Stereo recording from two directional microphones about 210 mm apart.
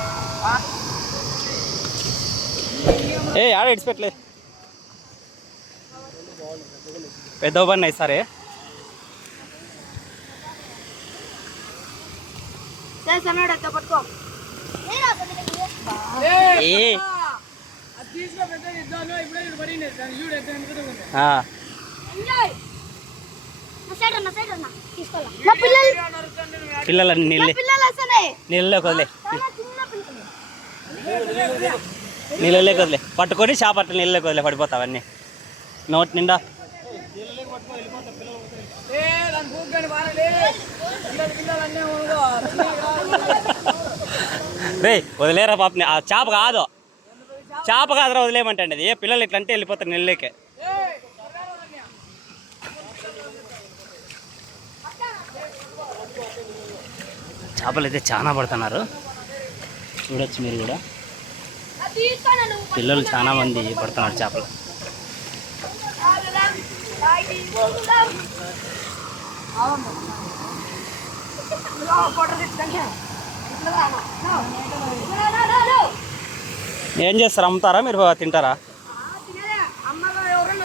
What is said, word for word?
ఏ ఆడ ఇడిచిపెట్టలేదు పెద్ద పని సరే పిల్లలు నీళ్ళు నీళ్ళలోకి వదిలే నీళ్ళలోకి వదిలే పట్టుకొని చేపట్టు నీళ్ళలోకి వదిలే పడిపోతావు అన్నీ నోటి నిండా రే వదిలేరా పాపని ఆ చేప కాదు చేప కాదురా వదిలేయమంటండి అది ఏ పిల్లలు ఇట్లా అంటే వెళ్ళిపోతారు నీళ్ళకే చేపలు అయితే చాలా పడుతున్నారు చూడొచ్చు మీరు కూడా పిల్లలు చాలా మంది పడుతున్నారు చేపలు ఏం చేస్తారు అమ్ముతారా మీరు తింటారా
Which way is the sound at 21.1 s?
15° left (ahead or behind).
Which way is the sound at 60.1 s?
35° left (ahead or behind).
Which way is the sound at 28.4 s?
20° left (ahead or behind).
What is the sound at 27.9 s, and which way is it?
A child's voice, 5° left (ahead or behind).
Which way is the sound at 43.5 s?
5° left (ahead or behind).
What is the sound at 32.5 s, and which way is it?
Speech, 30° left (ahead or behind).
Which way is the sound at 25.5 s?
10° left (ahead or behind).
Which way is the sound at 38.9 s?
35° right (ahead or behind).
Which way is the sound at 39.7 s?
20° right (ahead or behind).